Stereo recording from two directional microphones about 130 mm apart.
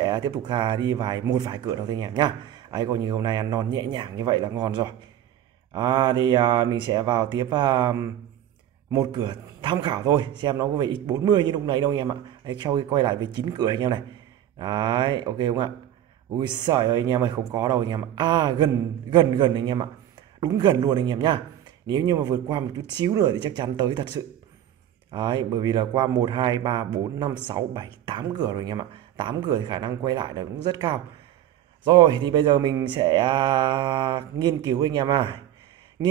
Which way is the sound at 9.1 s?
35° right (ahead or behind).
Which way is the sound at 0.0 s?
30° right (ahead or behind).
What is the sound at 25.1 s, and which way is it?
Speech, 35° right (ahead or behind).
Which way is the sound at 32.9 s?
35° right (ahead or behind).